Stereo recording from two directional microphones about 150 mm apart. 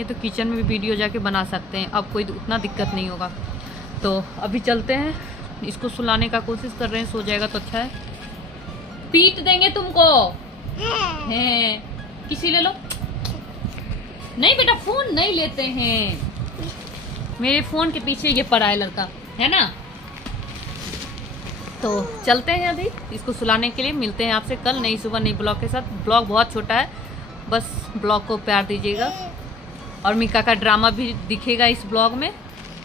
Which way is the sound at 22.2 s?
Centre (ahead or behind).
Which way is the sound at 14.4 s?
35° left (ahead or behind).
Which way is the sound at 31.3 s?
10° left (ahead or behind).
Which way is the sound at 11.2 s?
25° left (ahead or behind).